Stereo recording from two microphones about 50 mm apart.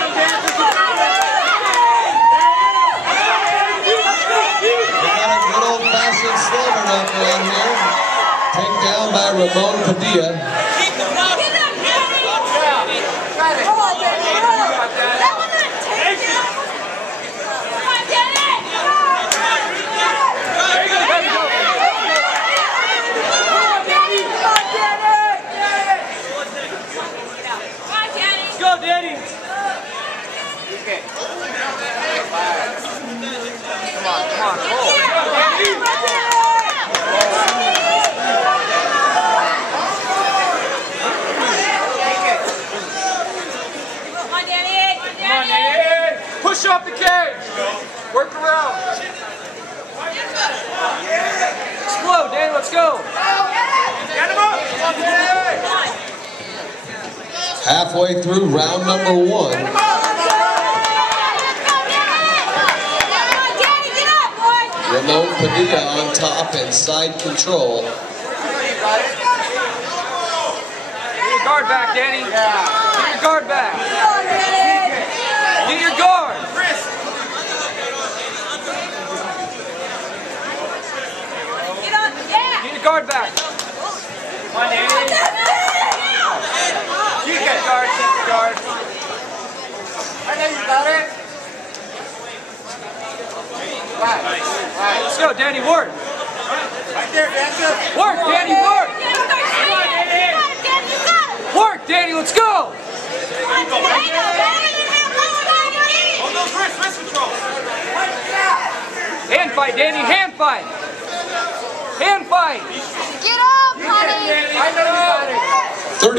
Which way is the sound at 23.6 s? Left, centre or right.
Right.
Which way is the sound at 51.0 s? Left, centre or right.
Centre.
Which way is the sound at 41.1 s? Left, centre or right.
Right.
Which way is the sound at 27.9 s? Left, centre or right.
Right.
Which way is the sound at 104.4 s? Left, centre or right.
Right.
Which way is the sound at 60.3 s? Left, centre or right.
Right.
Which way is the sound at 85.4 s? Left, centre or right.
Right.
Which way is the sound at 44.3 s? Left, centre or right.
Right.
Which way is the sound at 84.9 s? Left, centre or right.
Right.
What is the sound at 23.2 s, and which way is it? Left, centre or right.
Run, right.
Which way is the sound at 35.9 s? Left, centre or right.
Right.